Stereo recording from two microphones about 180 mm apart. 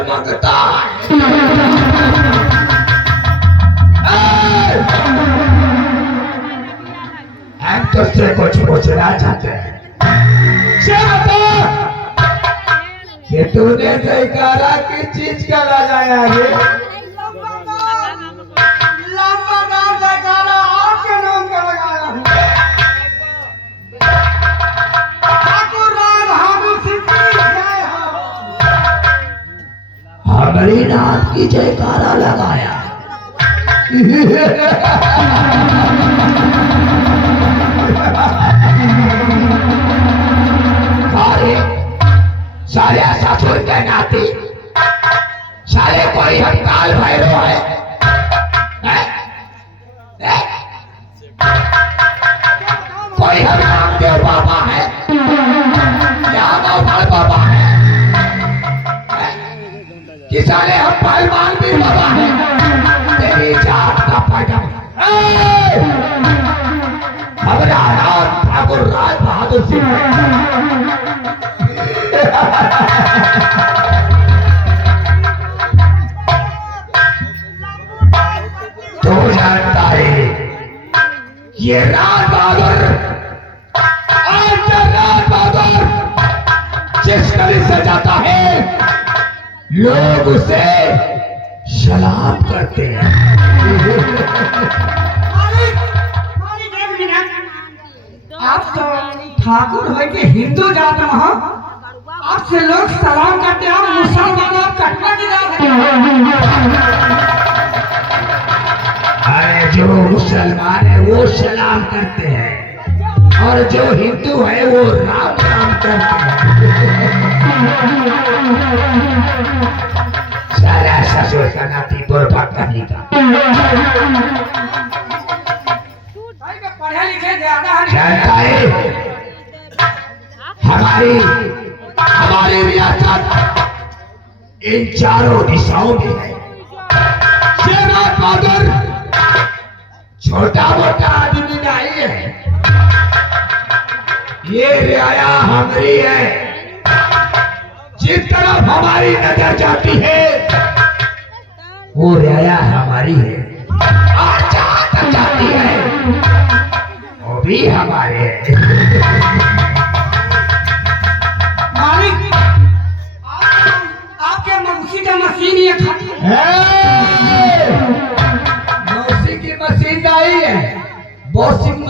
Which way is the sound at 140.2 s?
30° right (ahead or behind).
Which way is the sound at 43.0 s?
30° right (ahead or behind).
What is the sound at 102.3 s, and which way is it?
Music, 30° right (ahead or behind).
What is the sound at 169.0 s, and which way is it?
Music, 30° right (ahead or behind).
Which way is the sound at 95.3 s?
30° right (ahead or behind).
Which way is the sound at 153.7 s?
30° right (ahead or behind).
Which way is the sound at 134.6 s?
30° right (ahead or behind).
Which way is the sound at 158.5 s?
30° right (ahead or behind).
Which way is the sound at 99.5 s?
30° right (ahead or behind).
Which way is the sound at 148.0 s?
30° right (ahead or behind).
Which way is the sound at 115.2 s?
30° right (ahead or behind).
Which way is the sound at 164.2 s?
30° right (ahead or behind).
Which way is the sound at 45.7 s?
30° right (ahead or behind).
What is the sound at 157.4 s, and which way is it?
Speech, 30° right (ahead or behind).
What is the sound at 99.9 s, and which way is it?
Music, 25° right (ahead or behind).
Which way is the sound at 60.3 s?
25° right (ahead or behind).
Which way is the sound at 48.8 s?
25° right (ahead or behind).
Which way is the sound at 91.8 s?
25° right (ahead or behind).